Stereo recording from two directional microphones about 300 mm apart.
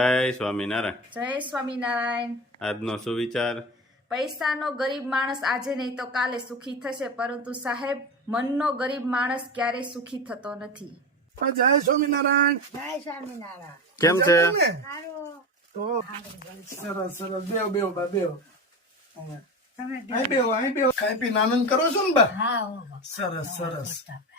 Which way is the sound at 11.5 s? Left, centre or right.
Right.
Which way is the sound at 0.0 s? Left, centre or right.
Centre.